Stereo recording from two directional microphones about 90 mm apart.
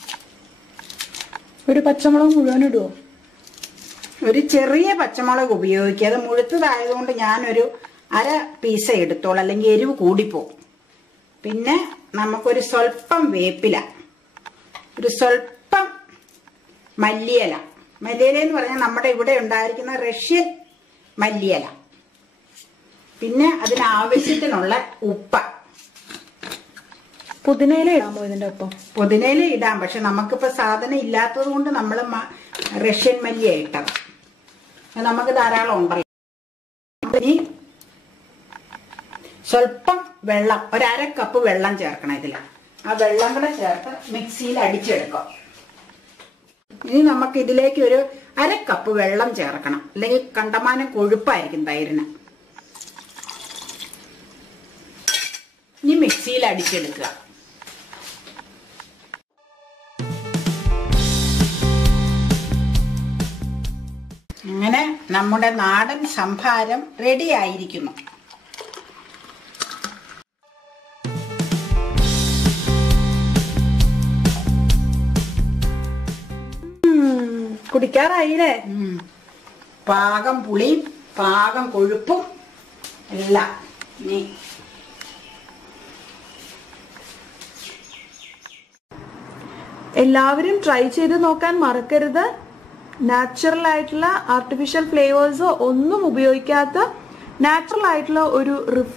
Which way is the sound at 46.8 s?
20° right (ahead or behind).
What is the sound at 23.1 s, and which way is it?
A woman's voice, 25° right (ahead or behind).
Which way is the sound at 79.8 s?
10° right (ahead or behind).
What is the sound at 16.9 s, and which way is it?
Speech, 25° right (ahead or behind).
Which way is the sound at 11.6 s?
25° right (ahead or behind).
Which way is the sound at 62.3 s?
Centre (ahead or behind).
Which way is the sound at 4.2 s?
25° right (ahead or behind).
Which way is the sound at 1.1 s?
Centre (ahead or behind).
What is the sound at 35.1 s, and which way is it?
Speech, 5° right (ahead or behind).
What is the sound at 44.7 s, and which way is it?
Speech, 10° left (ahead or behind).